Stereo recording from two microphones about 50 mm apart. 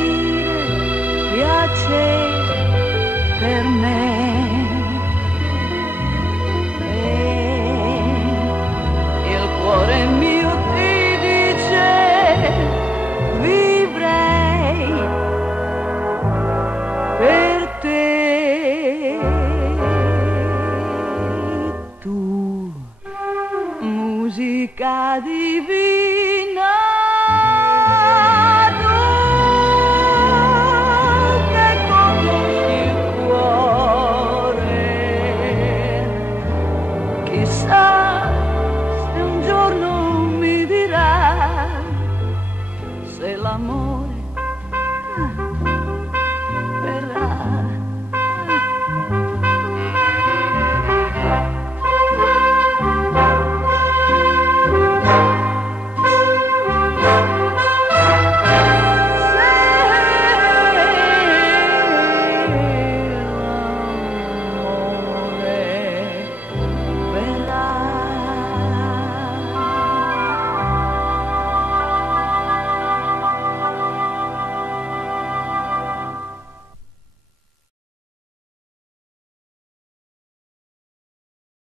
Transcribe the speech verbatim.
piace per me. E il cuore mio ti dice vivrei per te. Tu, musica divina, l'amore verrà.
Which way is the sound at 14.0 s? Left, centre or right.
Right.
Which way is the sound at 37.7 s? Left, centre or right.
Right.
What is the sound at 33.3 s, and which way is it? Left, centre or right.
Music, right.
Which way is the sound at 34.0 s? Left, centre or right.
Right.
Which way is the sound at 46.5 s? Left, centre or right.
Right.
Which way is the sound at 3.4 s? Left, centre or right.
Right.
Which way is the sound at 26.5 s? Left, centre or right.
Right.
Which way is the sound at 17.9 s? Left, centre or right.
Right.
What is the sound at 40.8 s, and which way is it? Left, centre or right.
Music, right.